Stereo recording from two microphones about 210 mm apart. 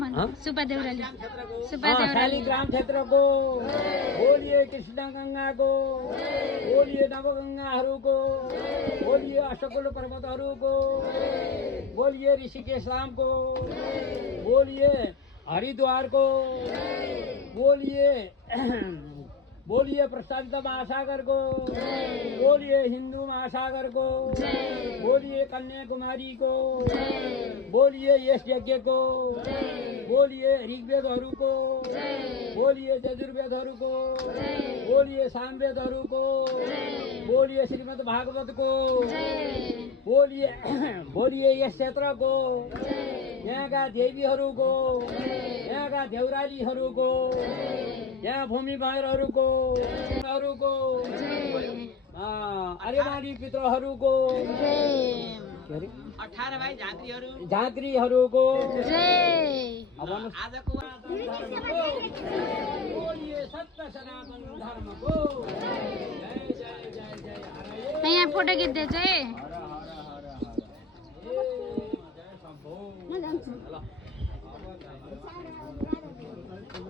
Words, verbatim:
सुपा देवराली सुपा देवराली ग्राम क्षेत्र को बोलिए कृष्णा गंगा को बोलिए नवगंगाहरू को बोलिए अशोकल पर्वतहरू को बोलिए ऋषिकेश धाम को बोलिए हरिद्वार को बोलिए बोलिए प्रशांत महासागर को बोलिए हिंदू महासागर को बोलिए कन्याकुमारी को बोलिए यश यज्ञ को बोलिए ऋग्वेदहरू को बोलिए यजुर्वेदहरू को बोलिए सामवेदहरू को बोलिए श्रीमद् भागवत को बोलिए बोलिए यस क्षेत्र को यहाँका देवीहरू को यहाँका देउरालीहरू को यहाँ भूमि भाइहरू को को आर्यवाणी पितृहरू को अठारह भाइ झाँक्रीहरू झाँक्रीहरू को आजको बोलिए सत्य सनातन धर्म को जय जय जय जय। यहाँ फोटो खिच्दै चाहिँ म जान्छु।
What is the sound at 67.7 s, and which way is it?
Speech, centre (ahead or behind).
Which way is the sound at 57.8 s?
10° left (ahead or behind).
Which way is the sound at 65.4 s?
Centre (ahead or behind).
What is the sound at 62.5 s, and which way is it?
Speech, centre (ahead or behind).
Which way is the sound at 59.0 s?
55° left (ahead or behind).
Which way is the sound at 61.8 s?
10° left (ahead or behind).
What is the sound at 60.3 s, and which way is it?
Speech, 5° right (ahead or behind).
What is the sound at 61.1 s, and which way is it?
Speech, 60° left (ahead or behind).